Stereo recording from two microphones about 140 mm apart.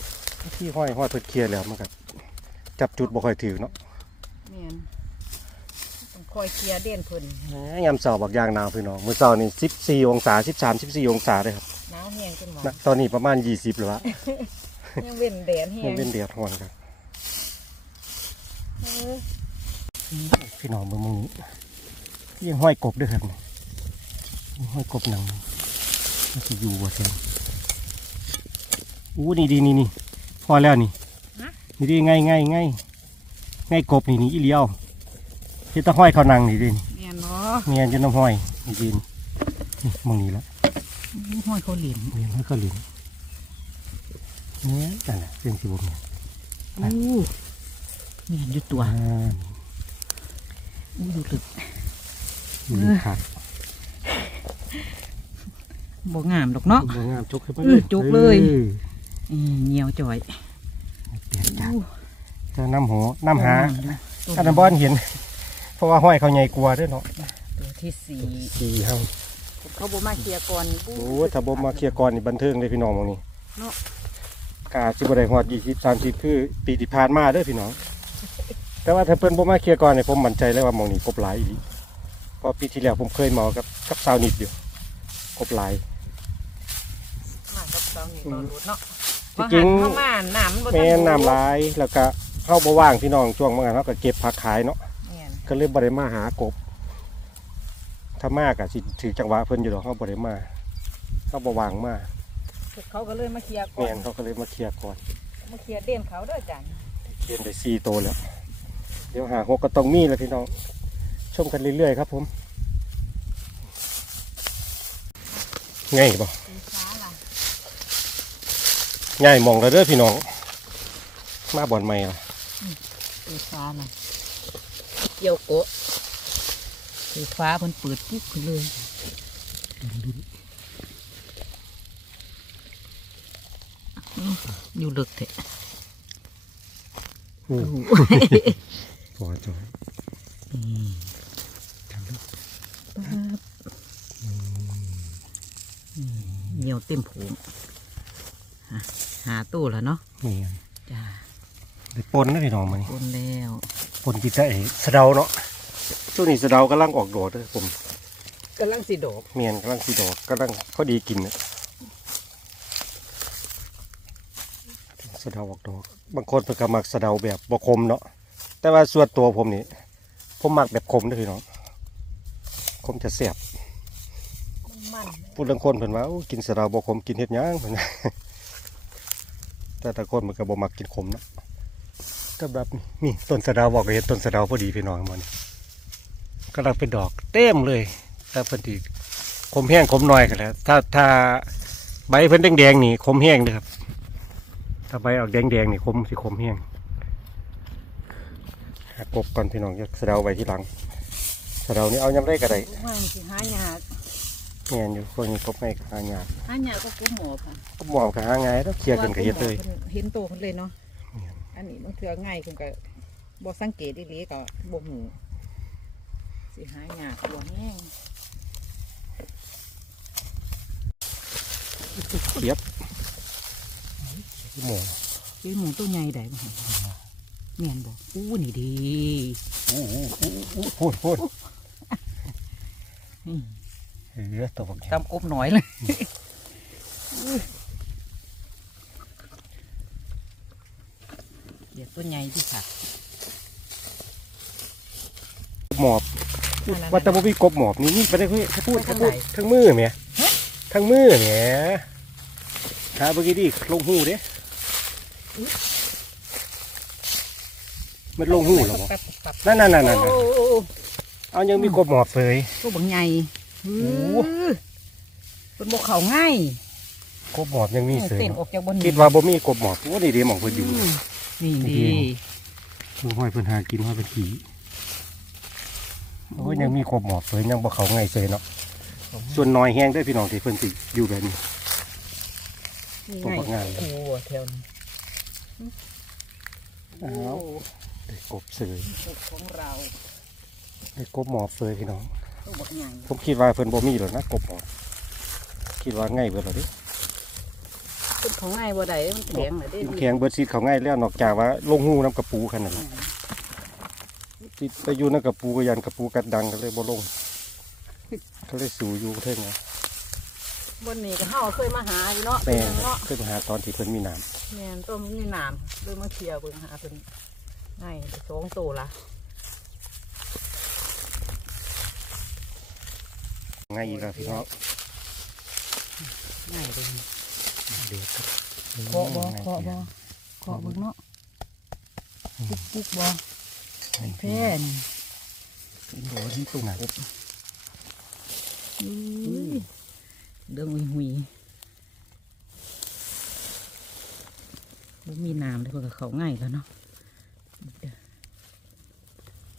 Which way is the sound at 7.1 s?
65° left (ahead or behind).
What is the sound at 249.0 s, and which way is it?
Speech, 30° left (ahead or behind).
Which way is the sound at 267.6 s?
5° right (ahead or behind).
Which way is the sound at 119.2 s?
10° left (ahead or behind).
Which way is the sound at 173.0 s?
5° left (ahead or behind).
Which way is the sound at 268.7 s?
Centre (ahead or behind).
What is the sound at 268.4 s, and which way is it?
Speech, 15° left (ahead or behind).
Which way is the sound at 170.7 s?
5° left (ahead or behind).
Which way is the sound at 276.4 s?
10° left (ahead or behind).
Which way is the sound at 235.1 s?
5° left (ahead or behind).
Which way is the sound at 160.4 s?
5° left (ahead or behind).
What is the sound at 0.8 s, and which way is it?
Speech, 5° left (ahead or behind).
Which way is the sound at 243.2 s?
25° left (ahead or behind).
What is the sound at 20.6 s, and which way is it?
Speech, 15° right (ahead or behind).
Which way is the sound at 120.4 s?
5° right (ahead or behind).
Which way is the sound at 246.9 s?
10° right (ahead or behind).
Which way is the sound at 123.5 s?
35° left (ahead or behind).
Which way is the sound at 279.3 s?
5° left (ahead or behind).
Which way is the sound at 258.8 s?
90° left.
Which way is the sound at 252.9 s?
10° right (ahead or behind).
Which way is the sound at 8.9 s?
10° right (ahead or behind).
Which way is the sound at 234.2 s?
10° right (ahead or behind).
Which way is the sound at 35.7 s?
10° right (ahead or behind).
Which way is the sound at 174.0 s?
40° left (ahead or behind).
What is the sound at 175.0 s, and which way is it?
Speech, 5° left (ahead or behind).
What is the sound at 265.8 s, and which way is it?
Speech, 15° left (ahead or behind).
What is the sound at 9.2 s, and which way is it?
Speech, centre (ahead or behind).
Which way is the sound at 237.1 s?
25° right (ahead or behind).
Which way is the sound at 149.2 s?
5° right (ahead or behind).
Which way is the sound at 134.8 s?
10° right (ahead or behind).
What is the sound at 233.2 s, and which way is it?
Speech, 20° left (ahead or behind).